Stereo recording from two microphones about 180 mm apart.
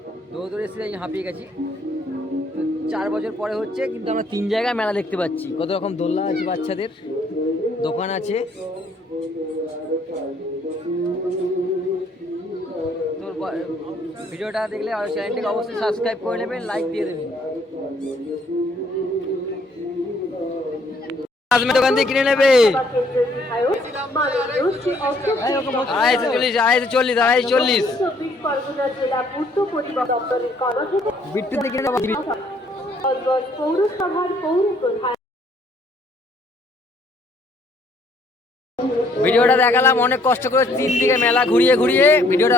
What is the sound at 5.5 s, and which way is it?
Speech, 30° left (ahead or behind).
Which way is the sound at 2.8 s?
5° right (ahead or behind).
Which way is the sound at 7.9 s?
40° left (ahead or behind).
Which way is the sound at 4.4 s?
Centre (ahead or behind).